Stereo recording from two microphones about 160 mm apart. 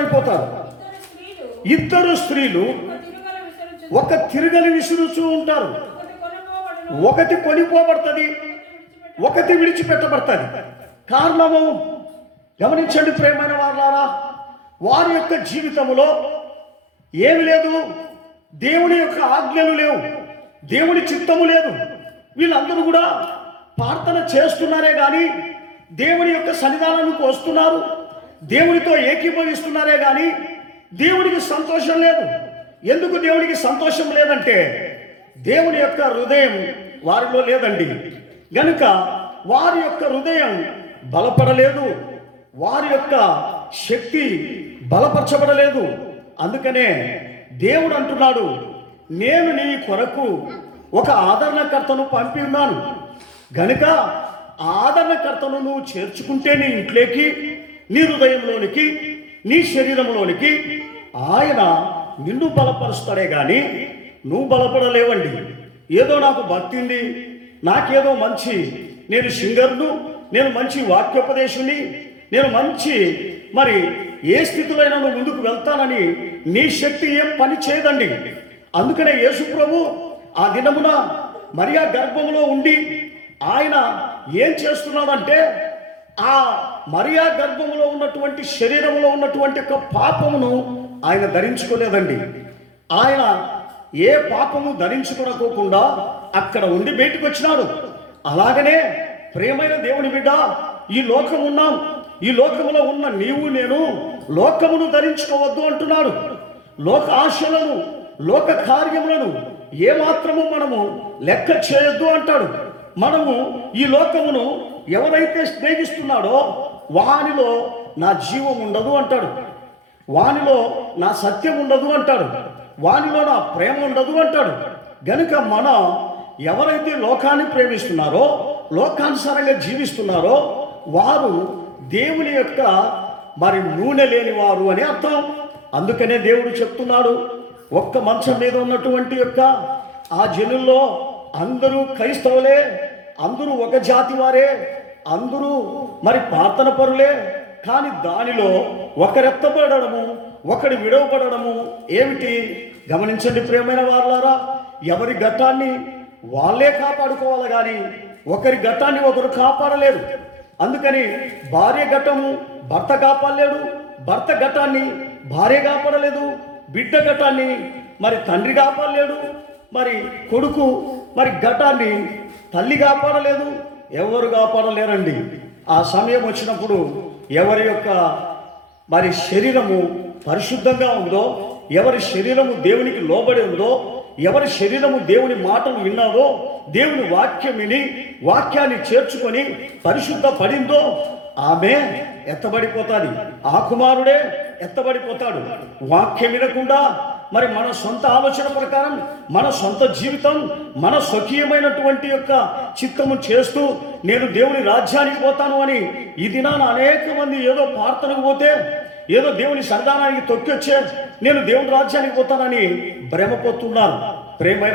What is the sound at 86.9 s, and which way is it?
A man's voice, 40° left (ahead or behind).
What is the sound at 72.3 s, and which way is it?
A man's voice, 40° left (ahead or behind).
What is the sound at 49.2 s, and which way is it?
A man's voice, 45° left (ahead or behind).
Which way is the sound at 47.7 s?
40° left (ahead or behind).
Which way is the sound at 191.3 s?
45° left (ahead or behind).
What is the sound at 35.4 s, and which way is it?
A man's voice, 40° left (ahead or behind).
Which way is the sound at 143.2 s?
45° left (ahead or behind).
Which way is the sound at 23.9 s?
45° left (ahead or behind).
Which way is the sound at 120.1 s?
40° left (ahead or behind).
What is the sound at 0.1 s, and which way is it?
Music, 40° left (ahead or behind).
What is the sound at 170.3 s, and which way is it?
A man's voice, 45° left (ahead or behind).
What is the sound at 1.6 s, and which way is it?
A man's voice, 45° left (ahead or behind).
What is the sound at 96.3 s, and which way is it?
A man's voice, 40° left (ahead or behind).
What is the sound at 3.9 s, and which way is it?
A man's voice, 45° left (ahead or behind).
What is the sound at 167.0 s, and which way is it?
A man's voice, 45° left (ahead or behind).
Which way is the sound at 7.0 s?
45° left (ahead or behind).